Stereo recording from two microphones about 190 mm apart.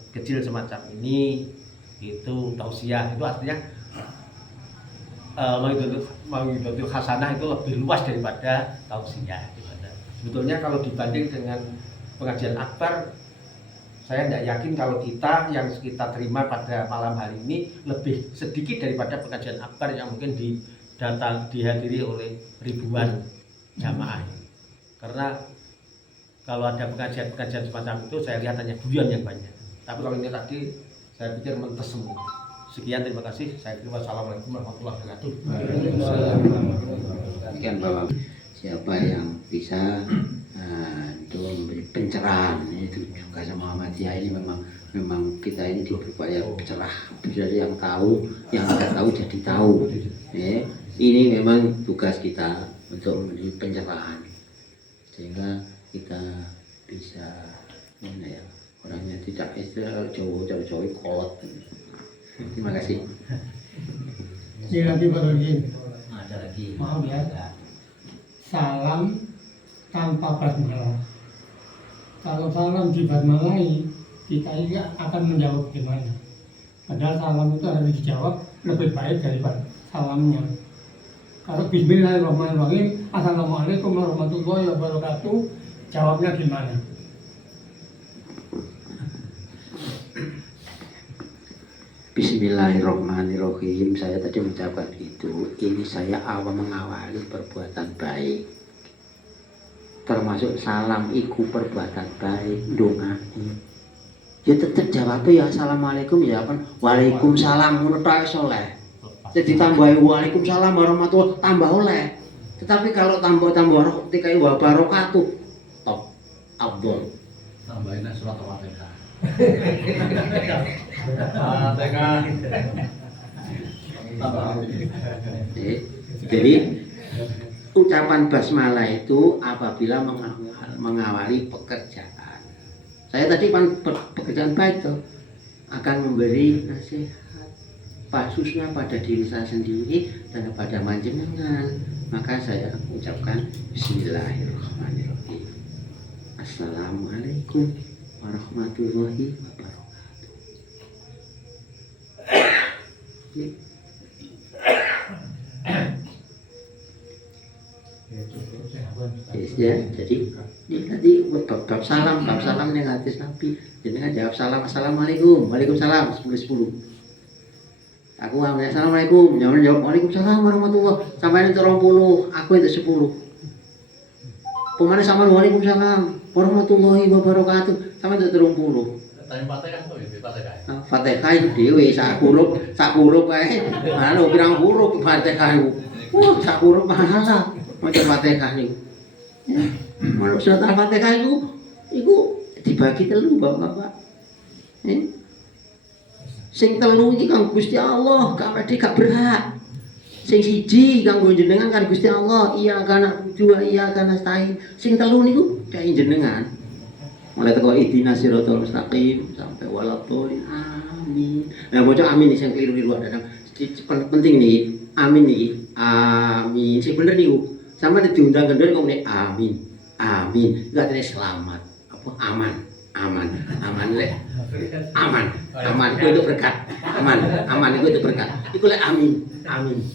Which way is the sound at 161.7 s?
65° left (ahead or behind).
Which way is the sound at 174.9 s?
65° left (ahead or behind).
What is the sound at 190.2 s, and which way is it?
Speech, 65° left (ahead or behind).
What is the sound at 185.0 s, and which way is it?
Speech, 65° left (ahead or behind).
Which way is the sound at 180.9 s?
65° left (ahead or behind).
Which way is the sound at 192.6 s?
65° left (ahead or behind).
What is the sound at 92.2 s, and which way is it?
Speech, centre (ahead or behind).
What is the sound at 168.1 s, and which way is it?
Speech, 65° left (ahead or behind).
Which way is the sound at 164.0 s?
65° left (ahead or behind).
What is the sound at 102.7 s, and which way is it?
A man's voice, 10° left (ahead or behind).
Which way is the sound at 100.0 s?
5° left (ahead or behind).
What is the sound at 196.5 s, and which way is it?
Speech, 65° left (ahead or behind).